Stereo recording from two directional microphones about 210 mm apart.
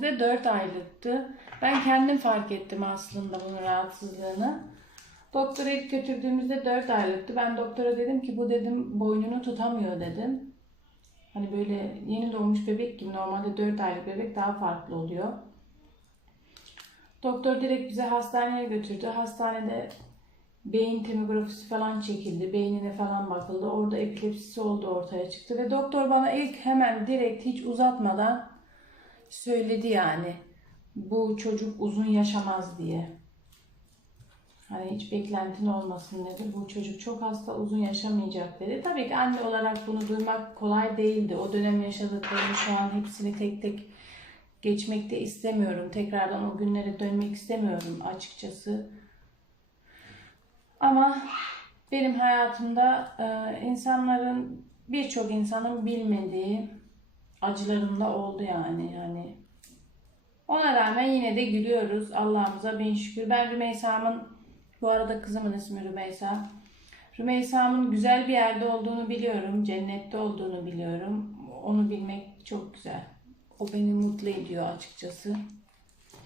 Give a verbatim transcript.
dört aylıktı. Ben kendim fark ettim aslında bunun rahatsızlığını. Doktora ilk götürdüğümüzde dört aylıktı. Ben doktora dedim ki bu dedim boynunu tutamıyor dedim. Hani böyle yeni doğmuş bebek gibi, normalde dört aylık bebek daha farklı oluyor. Doktor direkt bize hastaneye götürdü. Hastanede beyin tomografisi falan çekildi. Beynine falan bakıldı. Orada epilepsisi olduğu ortaya çıktı. Ve doktor bana ilk hemen direkt hiç uzatmadan söyledi yani. Bu çocuk uzun yaşamaz diye. Hani hiç beklentin olmasın dedi. Bu çocuk çok hasta, uzun yaşamayacak dedi. Tabii ki anne olarak bunu duymak kolay değildi. O dönem yaşadıklarını şu an hepsini tek tek geçmek de istemiyorum. Tekrardan o günlere dönmek istemiyorum açıkçası. Ama benim hayatımda e, insanların, birçok insanın bilmediği acılarım da oldu yani. yani. Ona rağmen yine de gülüyoruz. Allah'ımıza bin şükür. Ben Rümeysa'mın, bu arada kızımın ismi Rümeysa. Rümeysa'mın güzel bir yerde olduğunu biliyorum. Cennette olduğunu biliyorum. Onu bilmek çok güzel. O beni mutlu ediyor açıkçası.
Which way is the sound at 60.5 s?
30° right (ahead or behind).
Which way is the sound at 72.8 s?
35° right (ahead or behind).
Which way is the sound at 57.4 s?
35° right (ahead or behind).